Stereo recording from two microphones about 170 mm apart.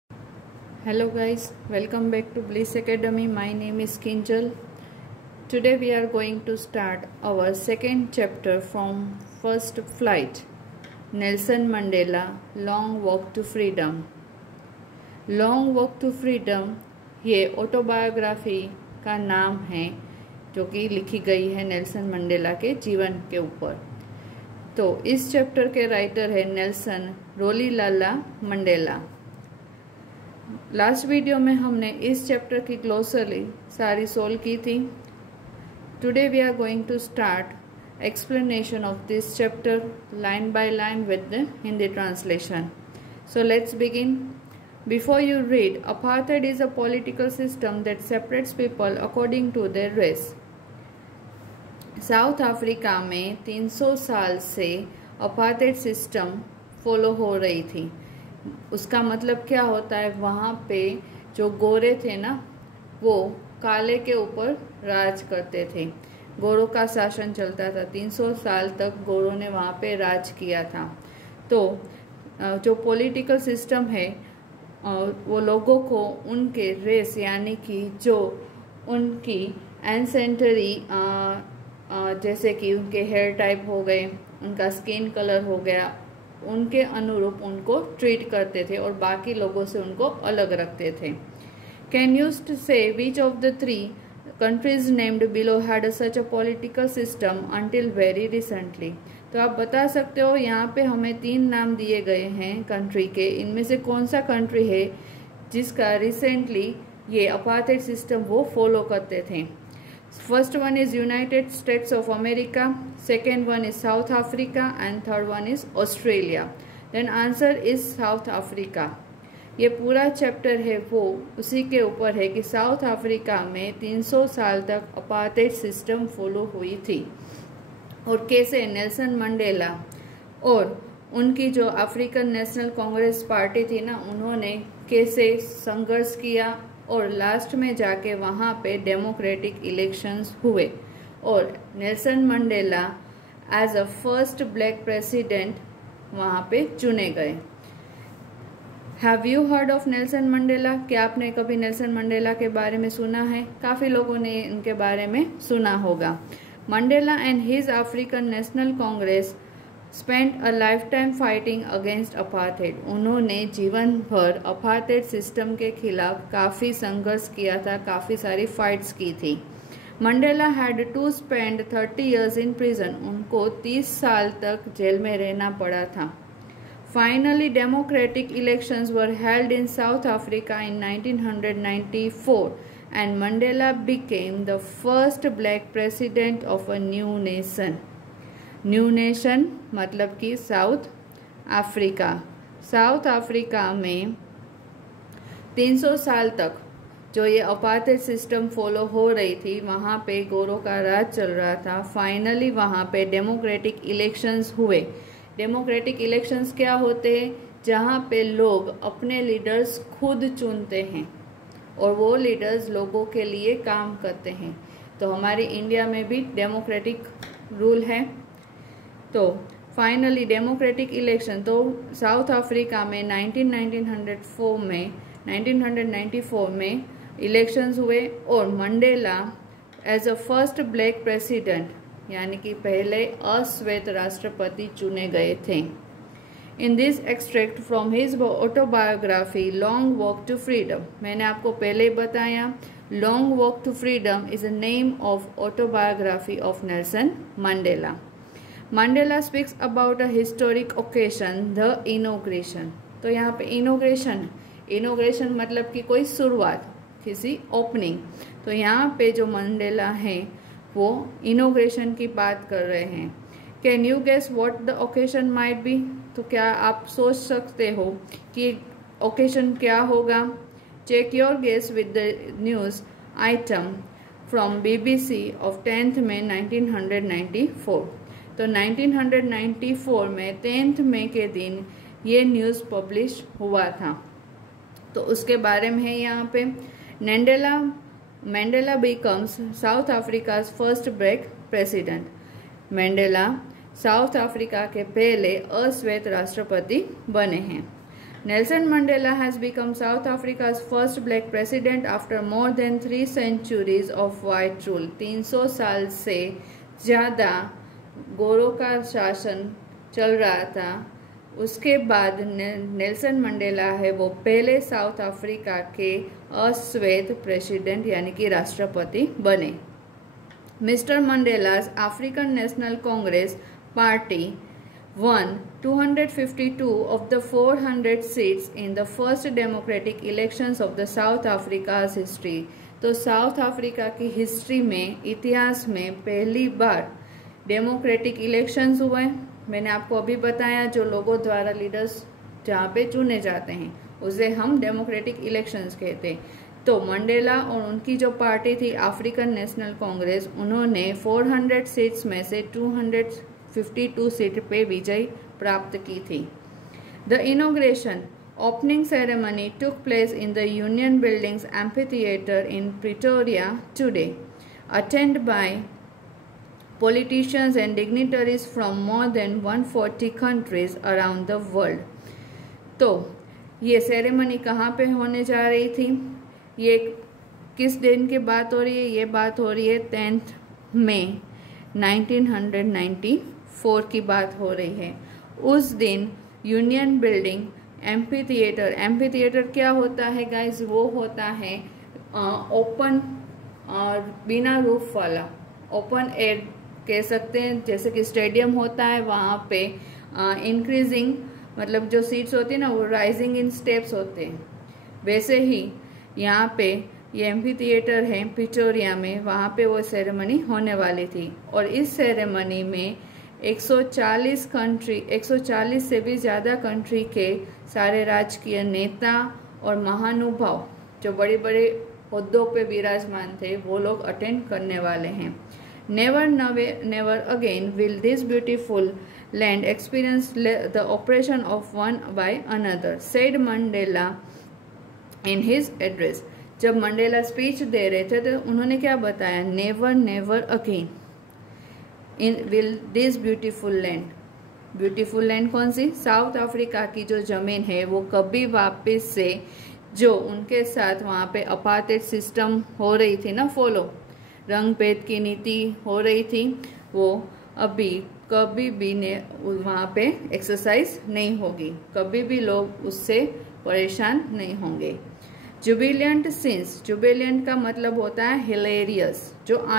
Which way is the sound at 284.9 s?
65° right (ahead or behind).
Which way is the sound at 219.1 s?
65° right (ahead or behind).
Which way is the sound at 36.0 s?
60° right (ahead or behind).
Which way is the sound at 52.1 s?
60° right (ahead or behind).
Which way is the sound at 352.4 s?
65° right (ahead or behind).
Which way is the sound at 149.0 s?
60° right (ahead or behind).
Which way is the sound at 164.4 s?
50° right (ahead or behind).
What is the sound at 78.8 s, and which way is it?
A woman's voice, 40° right (ahead or behind).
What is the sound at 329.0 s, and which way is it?
A woman's voice, 65° right (ahead or behind).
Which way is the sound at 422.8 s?
60° right (ahead or behind).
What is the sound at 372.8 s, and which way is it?
A woman's voice, 65° right (ahead or behind).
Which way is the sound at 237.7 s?
40° right (ahead or behind).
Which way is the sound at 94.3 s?
60° right (ahead or behind).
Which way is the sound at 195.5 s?
60° right (ahead or behind).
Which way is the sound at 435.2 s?
65° right (ahead or behind).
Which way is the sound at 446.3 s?
65° right (ahead or behind).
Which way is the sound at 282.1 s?
65° right (ahead or behind).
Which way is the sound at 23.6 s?
50° right (ahead or behind).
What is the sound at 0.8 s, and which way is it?
A woman's voice, 50° right (ahead or behind).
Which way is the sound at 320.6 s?
65° right (ahead or behind).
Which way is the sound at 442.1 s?
65° right (ahead or behind).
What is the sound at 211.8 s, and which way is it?
A woman's voice, 55° right (ahead or behind).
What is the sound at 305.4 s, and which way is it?
A woman's voice, 60° right (ahead or behind).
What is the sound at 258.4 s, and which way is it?
A woman's voice, 60° right (ahead or behind).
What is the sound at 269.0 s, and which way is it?
A woman's voice, 60° right (ahead or behind).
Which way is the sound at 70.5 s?
60° right (ahead or behind).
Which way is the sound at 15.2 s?
55° right (ahead or behind).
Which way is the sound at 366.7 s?
65° right (ahead or behind).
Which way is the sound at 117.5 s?
60° right (ahead or behind).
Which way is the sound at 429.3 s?
60° right (ahead or behind).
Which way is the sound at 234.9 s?
50° right (ahead or behind).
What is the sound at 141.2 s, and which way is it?
A woman's voice, 55° right (ahead or behind).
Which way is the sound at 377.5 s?
70° right (ahead or behind).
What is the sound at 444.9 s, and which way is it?
Speech, 65° right (ahead or behind).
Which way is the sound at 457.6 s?
65° right (ahead or behind).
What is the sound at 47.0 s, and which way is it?
A woman's voice, 60° right (ahead or behind).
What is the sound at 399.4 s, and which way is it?
A woman's voice, 65° right (ahead or behind).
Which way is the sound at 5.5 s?
50° right (ahead or behind).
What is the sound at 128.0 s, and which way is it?
A woman's voice, 60° right (ahead or behind).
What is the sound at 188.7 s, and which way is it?
A woman's voice, 55° right (ahead or behind).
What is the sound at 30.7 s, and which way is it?
A woman's voice, 65° right (ahead or behind).